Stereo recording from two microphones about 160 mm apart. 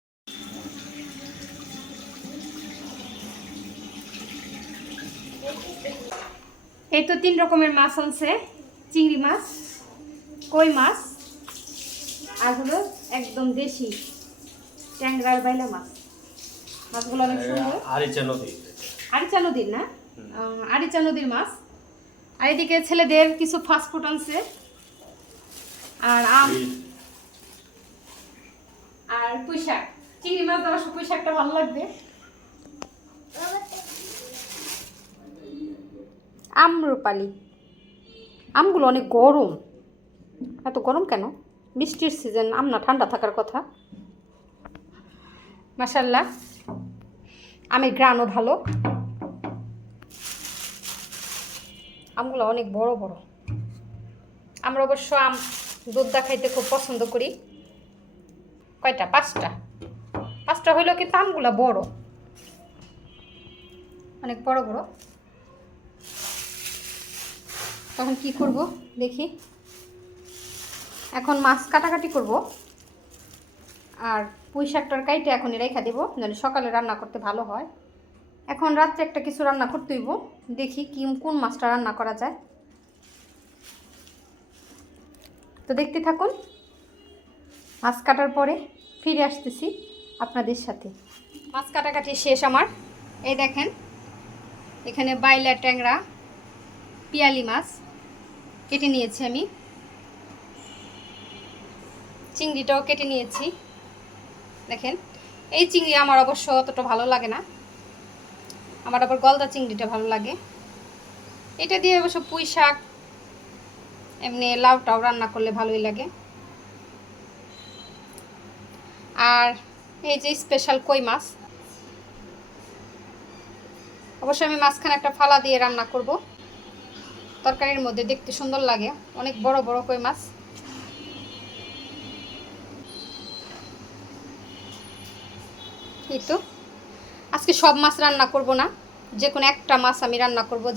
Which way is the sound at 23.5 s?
40° right (ahead or behind).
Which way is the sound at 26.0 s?
55° right (ahead or behind).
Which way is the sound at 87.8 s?
15° right (ahead or behind).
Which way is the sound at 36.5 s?
15° right (ahead or behind).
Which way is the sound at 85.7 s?
10° right (ahead or behind).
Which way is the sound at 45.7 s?
15° right (ahead or behind).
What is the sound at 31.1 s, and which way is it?
A woman's voice, 40° right (ahead or behind).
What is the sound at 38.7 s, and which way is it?
A woman's voice, 15° right (ahead or behind).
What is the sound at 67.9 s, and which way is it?
A woman's voice, 20° right (ahead or behind).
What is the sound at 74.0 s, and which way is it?
A woman's voice, 5° right (ahead or behind).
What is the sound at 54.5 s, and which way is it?
A woman's voice, 10° right (ahead or behind).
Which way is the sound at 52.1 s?
15° right (ahead or behind).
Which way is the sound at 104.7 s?
Centre (ahead or behind).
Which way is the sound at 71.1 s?
5° right (ahead or behind).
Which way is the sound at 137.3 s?
5° right (ahead or behind).